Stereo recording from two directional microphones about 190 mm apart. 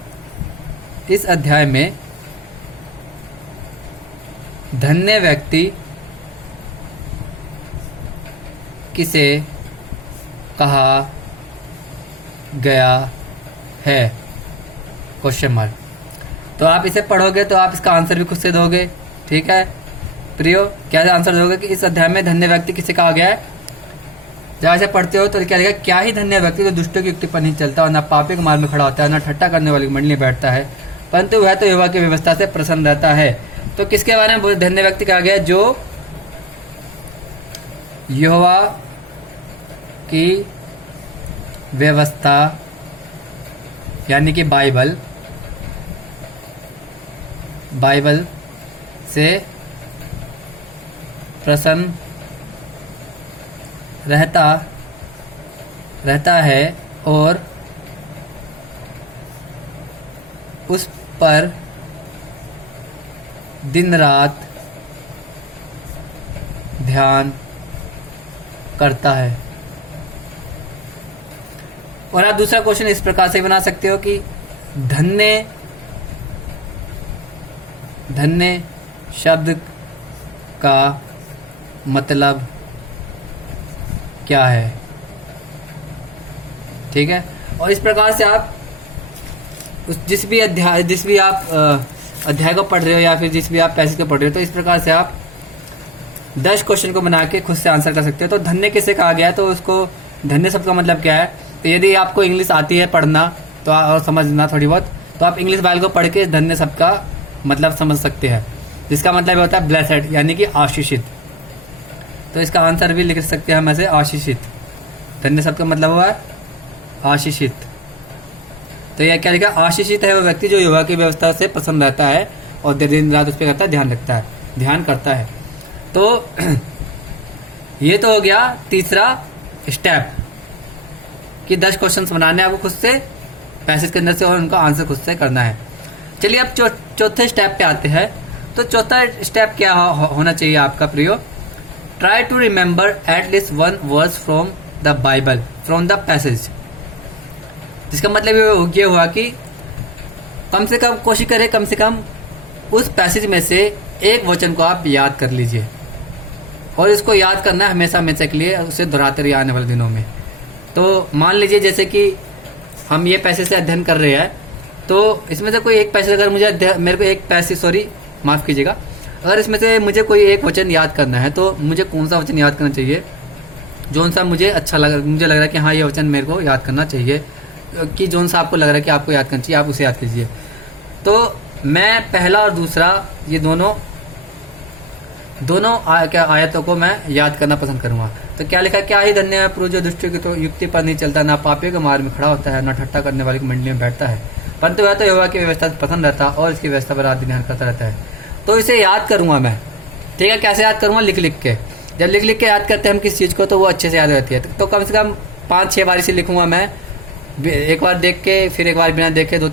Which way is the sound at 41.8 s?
45° right (ahead or behind).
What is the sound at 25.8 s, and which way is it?
Speech, 45° right (ahead or behind).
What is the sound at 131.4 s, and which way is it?
Speech, 50° right (ahead or behind).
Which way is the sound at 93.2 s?
35° right (ahead or behind).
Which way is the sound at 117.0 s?
45° right (ahead or behind).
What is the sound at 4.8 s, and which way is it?
Speech, 55° right (ahead or behind).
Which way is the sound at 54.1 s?
50° right (ahead or behind).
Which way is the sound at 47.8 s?
50° right (ahead or behind).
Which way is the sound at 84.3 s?
50° right (ahead or behind).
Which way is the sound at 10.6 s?
55° right (ahead or behind).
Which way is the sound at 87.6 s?
40° right (ahead or behind).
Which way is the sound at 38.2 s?
50° right (ahead or behind).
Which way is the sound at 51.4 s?
50° right (ahead or behind).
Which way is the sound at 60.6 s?
50° right (ahead or behind).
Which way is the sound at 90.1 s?
35° right (ahead or behind).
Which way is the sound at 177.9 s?
45° right (ahead or behind).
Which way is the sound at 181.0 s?
50° right (ahead or behind).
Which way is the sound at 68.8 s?
50° right (ahead or behind).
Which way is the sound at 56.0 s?
50° right (ahead or behind).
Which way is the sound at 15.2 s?
50° right (ahead or behind).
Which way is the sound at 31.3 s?
45° right (ahead or behind).